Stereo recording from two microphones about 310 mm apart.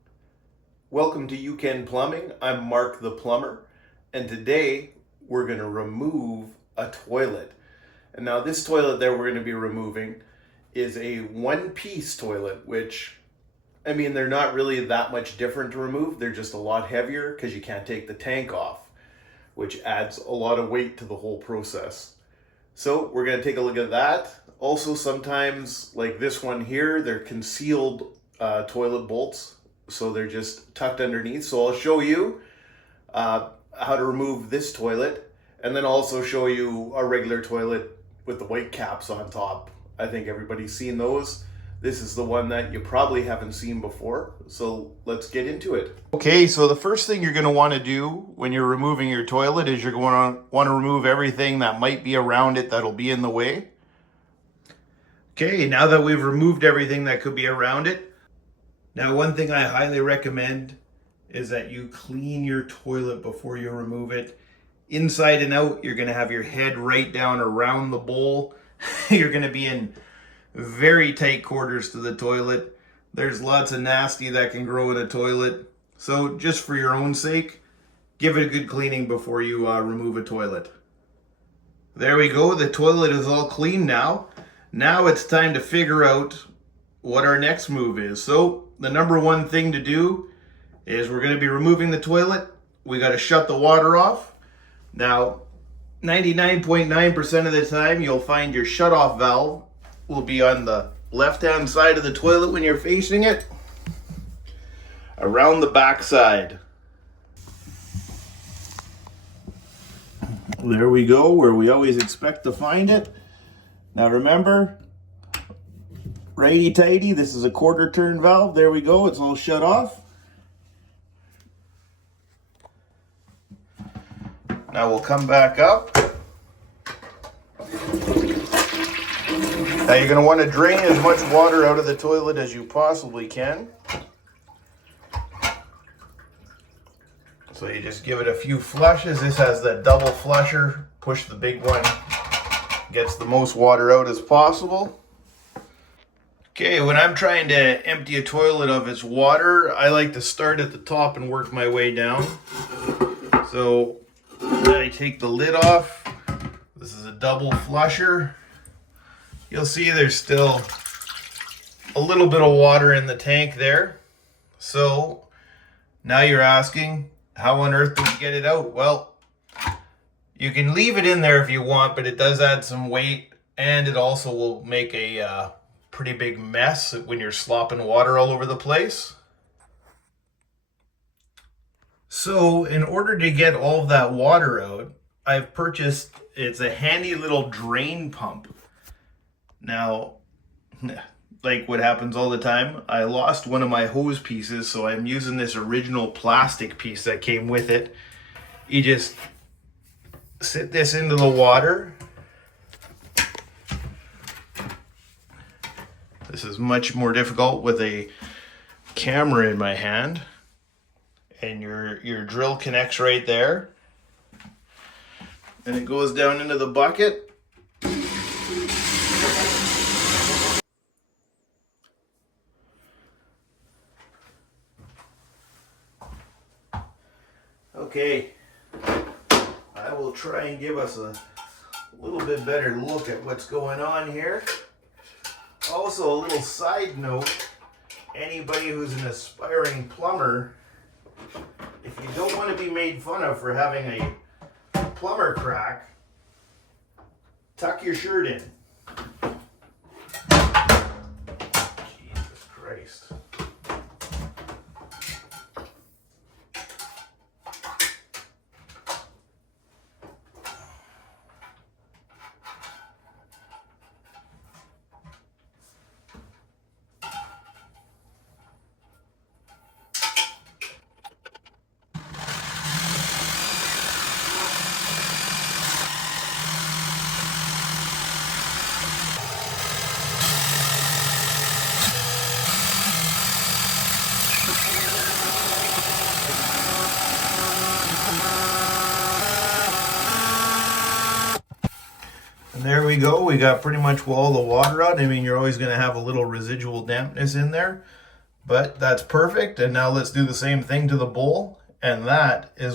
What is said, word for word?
Welcome to You Can Plumbing. I'm Mark the Plumber, and today we're going to remove a toilet. And now this toilet that we're going to be removing is a one-piece toilet, which, I mean, they're not really that much different to remove. They're just a lot heavier because you can't take the tank off, which adds a lot of weight to the whole process. So we're going to take a look at that. Also, sometimes, like this one here, they're concealed uh, toilet bolts. So they're just tucked underneath. So I'll show you uh, how to remove this toilet, and then also show you a regular toilet with the white caps on top. I think everybody's seen those. This is the one that you probably haven't seen before. So let's get into it. Okay, so the first thing you're gonna wanna do when you're removing your toilet is you're gonna wanna remove everything that might be around it that'll be in the way. Okay, now that we've removed everything that could be around it, now, one thing I highly recommend is that you clean your toilet before you remove it. Inside and out, you're gonna have your head right down around the bowl. You're gonna be in very tight quarters to the toilet. There's lots of nasty that can grow in a toilet. So just for your own sake, give it a good cleaning before you uh, remove a toilet. There we go, the toilet is all clean now. Now it's time to figure out what our next move is. So the number one thing to do is we're going to be removing the toilet. We got to shut the water off. Now, ninety-nine point nine percent of the time, you'll find your shutoff valve will be on the left-hand side of the toilet when you're facing it, around the back side. There we go, where we always expect to find it. Now remember, righty-tighty, this is a quarter turn valve. There we go, it's all shut off. Now we'll come back up. Now you're gonna wanna drain as much water out of the toilet as you possibly can. So you just give it a few flushes. This has the double flusher. Push the big one, gets the most water out as possible. Okay, when I'm trying to empty a toilet of its water, I like to start at the top and work my way down. So I take the lid off. This is a double flusher. You'll see there's still a little bit of water in the tank there. So now you're asking, how on earth do we get it out? Well, You can leave it in there if you want, but it does add some weight, and it also will make a uh, pretty big mess when you're slopping water all over the place. So in order to get all of that water out, I've purchased, it's a handy little drain pump. Now, like what happens all the time, I lost one of my hose pieces, so I'm using this original plastic piece that came with it. You just sit this into the water. This is much more difficult with a camera in my hand. And your, your drill connects right there. And it goes down into the bucket. Okay, I will try and give us a little bit better look at what's going on here. Also, a little side note, anybody who's an aspiring plumber, if you don't want to be made fun of for having a plumber crack, tuck your shirt in. Jesus Christ. There we go. We got pretty much all the water out. I mean, you're always going to have a little residual dampness in there, but that's perfect. And now let's do the same thing to the bowl. And that is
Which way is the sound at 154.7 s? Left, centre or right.
Centre.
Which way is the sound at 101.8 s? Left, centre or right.
Right.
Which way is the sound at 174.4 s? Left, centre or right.
Centre.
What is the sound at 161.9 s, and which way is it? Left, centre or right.
Speech, centre.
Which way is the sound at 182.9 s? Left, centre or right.
Centre.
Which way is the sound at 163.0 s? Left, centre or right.
Centre.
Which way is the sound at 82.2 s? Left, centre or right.
Centre.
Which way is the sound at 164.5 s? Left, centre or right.
Centre.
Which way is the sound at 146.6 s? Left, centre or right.
Centre.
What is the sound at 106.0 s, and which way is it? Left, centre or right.
Speech, left.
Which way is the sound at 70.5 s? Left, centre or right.
Centre.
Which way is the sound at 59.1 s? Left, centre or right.
Centre.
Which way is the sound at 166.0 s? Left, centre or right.
Centre.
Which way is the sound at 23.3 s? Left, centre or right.
Centre.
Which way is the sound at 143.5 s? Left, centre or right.
Centre.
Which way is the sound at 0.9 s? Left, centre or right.
Centre.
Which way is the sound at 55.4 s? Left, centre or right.
Centre.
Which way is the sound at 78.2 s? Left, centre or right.
Centre.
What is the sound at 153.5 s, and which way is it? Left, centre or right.
Dishes, centre.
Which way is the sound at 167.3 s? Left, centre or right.
Centre.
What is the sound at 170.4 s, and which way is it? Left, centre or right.
Speech, centre.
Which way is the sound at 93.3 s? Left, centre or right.
Centre.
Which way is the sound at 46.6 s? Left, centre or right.
Centre.